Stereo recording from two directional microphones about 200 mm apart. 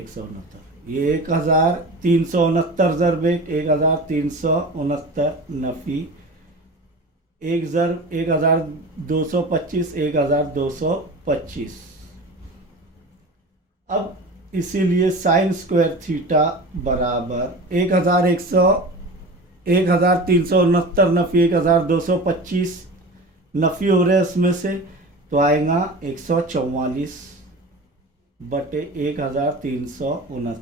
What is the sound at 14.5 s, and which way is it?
Speech, 40° right (ahead or behind).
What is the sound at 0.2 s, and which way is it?
Speech, 45° right (ahead or behind).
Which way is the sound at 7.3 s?
40° right (ahead or behind).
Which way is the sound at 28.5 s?
40° right (ahead or behind).